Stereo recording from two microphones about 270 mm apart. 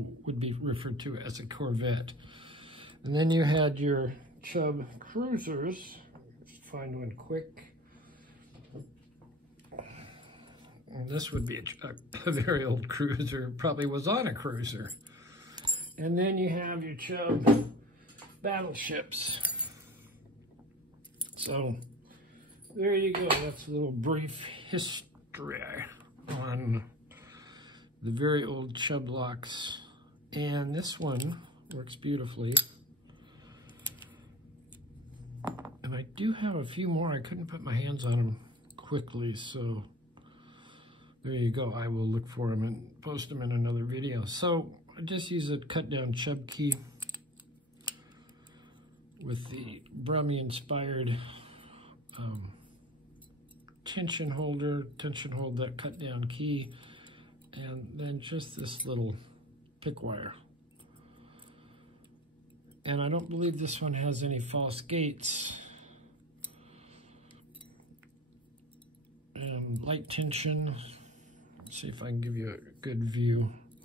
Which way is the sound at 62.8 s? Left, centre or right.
Centre.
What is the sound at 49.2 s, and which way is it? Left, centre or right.
Speech, centre.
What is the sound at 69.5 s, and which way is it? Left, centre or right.
Speech, right.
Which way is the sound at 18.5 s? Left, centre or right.
Right.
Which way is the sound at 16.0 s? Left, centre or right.
Right.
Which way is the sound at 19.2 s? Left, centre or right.
Centre.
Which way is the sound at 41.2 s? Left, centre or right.
Centre.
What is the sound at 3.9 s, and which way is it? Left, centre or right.
Speech, right.